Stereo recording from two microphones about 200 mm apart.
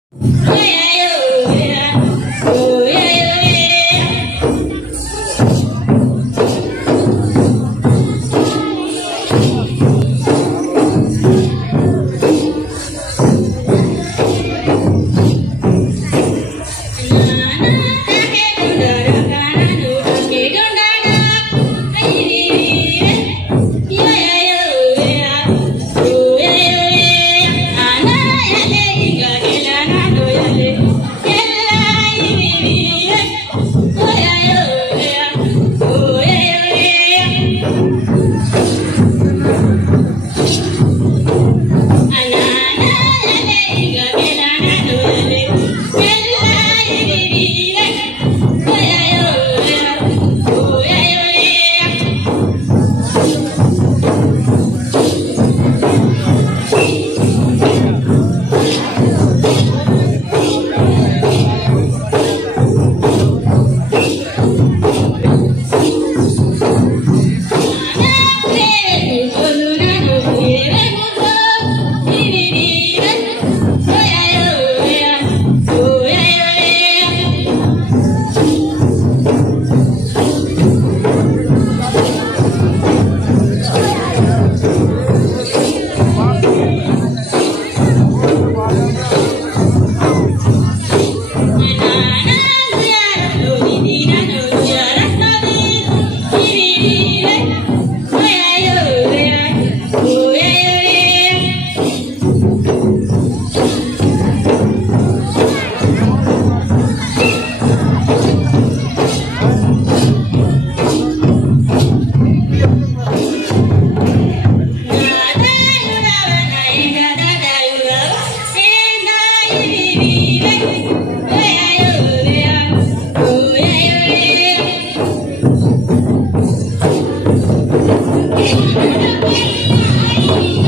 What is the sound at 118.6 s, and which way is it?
Child singing, 50° left (ahead or behind).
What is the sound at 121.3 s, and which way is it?
Music, 50° left (ahead or behind).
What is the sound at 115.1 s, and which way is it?
Music, 50° left (ahead or behind).